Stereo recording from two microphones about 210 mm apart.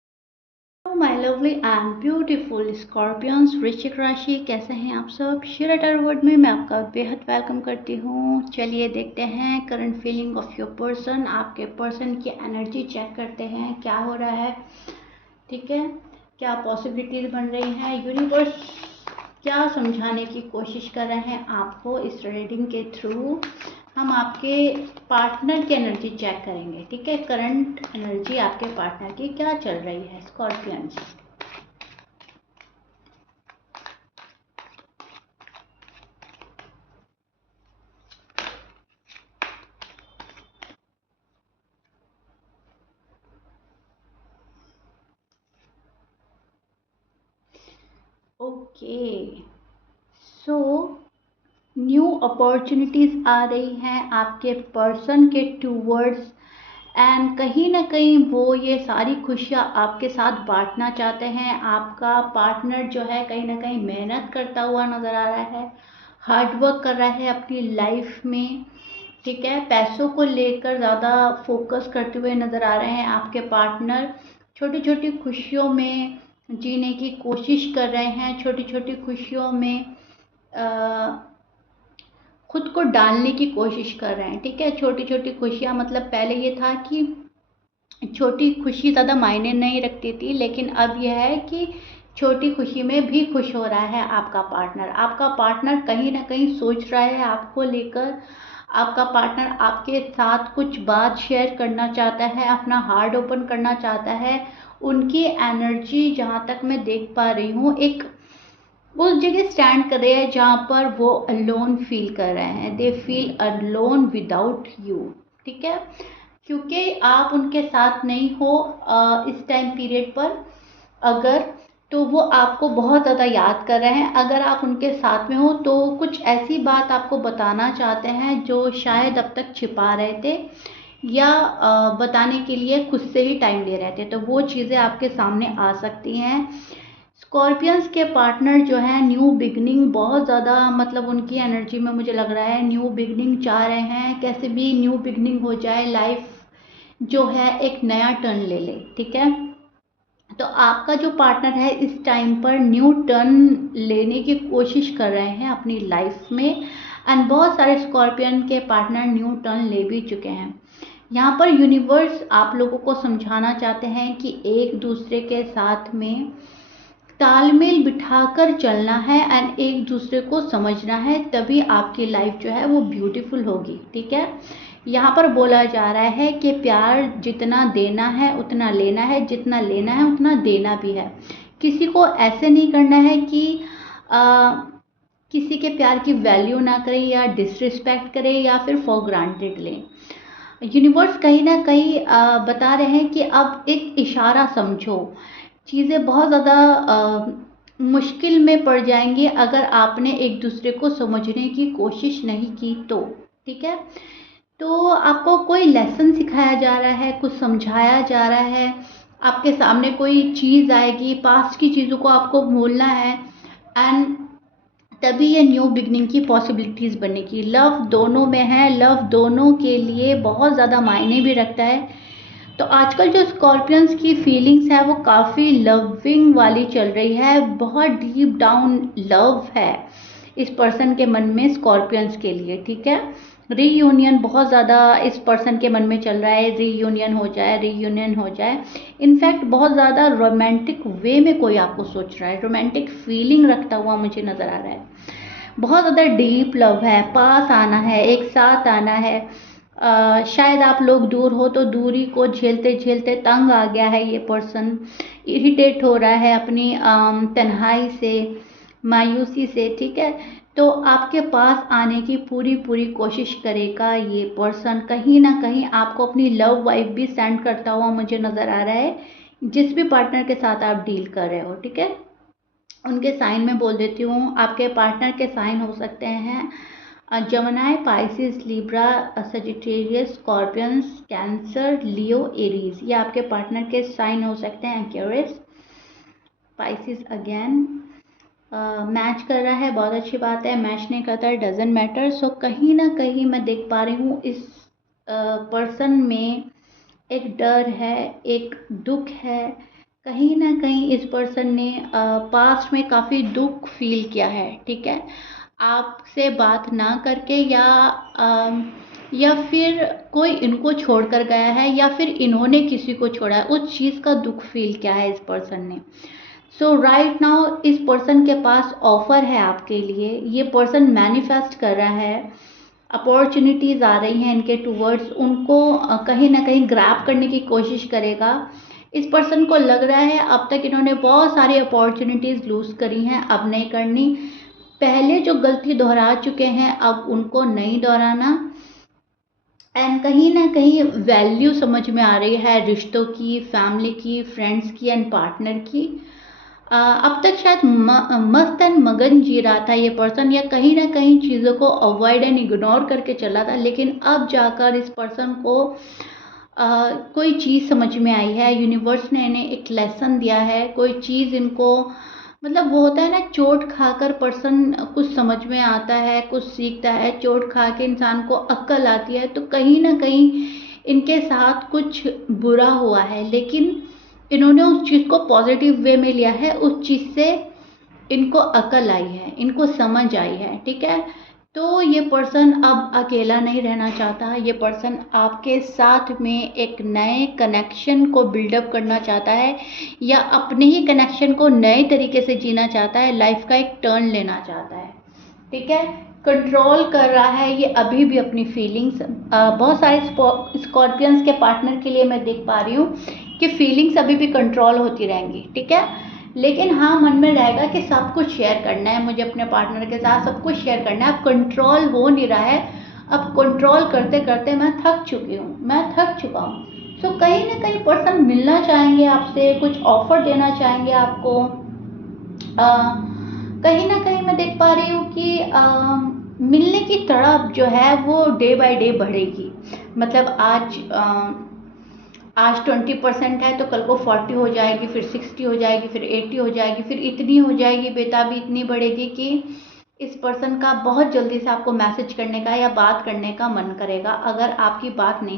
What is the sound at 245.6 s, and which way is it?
A woman's voice, 60° left (ahead or behind).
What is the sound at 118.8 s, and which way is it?
A woman's voice, 50° left (ahead or behind).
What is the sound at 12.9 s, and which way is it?
A woman's voice, 65° left (ahead or behind).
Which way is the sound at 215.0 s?
65° left (ahead or behind).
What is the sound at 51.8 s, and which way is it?
A woman's voice, 55° left (ahead or behind).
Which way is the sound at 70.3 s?
55° left (ahead or behind).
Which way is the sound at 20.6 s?
55° left (ahead or behind).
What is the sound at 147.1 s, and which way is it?
A woman's voice, 65° left (ahead or behind).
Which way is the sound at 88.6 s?
55° left (ahead or behind).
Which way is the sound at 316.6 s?
55° left (ahead or behind).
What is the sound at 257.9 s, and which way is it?
A woman's voice, 55° left (ahead or behind).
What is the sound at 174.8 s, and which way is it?
A woman's voice, 60° left (ahead or behind).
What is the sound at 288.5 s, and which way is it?
A woman's voice, 50° left (ahead or behind).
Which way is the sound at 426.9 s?
55° left (ahead or behind).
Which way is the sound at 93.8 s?
50° left (ahead or behind).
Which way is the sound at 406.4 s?
60° left (ahead or behind).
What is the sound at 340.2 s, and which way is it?
A woman's voice, 55° left (ahead or behind).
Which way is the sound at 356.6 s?
65° left (ahead or behind).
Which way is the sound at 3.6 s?
60° left (ahead or behind).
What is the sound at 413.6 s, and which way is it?
A woman's voice, 60° left (ahead or behind).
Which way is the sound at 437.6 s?
60° left (ahead or behind).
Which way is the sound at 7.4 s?
50° left (ahead or behind).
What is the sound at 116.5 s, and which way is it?
A woman's voice, 50° left (ahead or behind).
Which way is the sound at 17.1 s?
20° left (ahead or behind).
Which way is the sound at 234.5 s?
55° left (ahead or behind).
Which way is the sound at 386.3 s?
55° left (ahead or behind).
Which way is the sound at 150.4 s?
60° left (ahead or behind).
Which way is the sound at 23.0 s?
45° left (ahead or behind).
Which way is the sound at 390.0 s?
60° left (ahead or behind).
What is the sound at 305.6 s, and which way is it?
A woman's voice, 65° left (ahead or behind).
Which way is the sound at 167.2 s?
65° left (ahead or behind).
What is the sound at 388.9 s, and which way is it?
Speech, 35° left (ahead or behind).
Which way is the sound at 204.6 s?
55° left (ahead or behind).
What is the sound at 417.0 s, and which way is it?
A woman's voice, 45° left (ahead or behind).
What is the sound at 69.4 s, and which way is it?
A woman's voice, 60° left (ahead or behind).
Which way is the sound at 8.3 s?
60° left (ahead or behind).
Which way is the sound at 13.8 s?
65° left (ahead or behind).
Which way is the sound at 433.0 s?
60° left (ahead or behind).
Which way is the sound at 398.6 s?
60° left (ahead or behind).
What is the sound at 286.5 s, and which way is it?
A woman's voice, 50° left (ahead or behind).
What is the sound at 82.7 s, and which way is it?
A woman's voice, 55° left (ahead or behind).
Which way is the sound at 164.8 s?
60° left (ahead or behind).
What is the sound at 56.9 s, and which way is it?
A woman's voice, 55° left (ahead or behind).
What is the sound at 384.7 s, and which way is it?
Speech, 35° left (ahead or behind).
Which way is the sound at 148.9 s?
55° left (ahead or behind).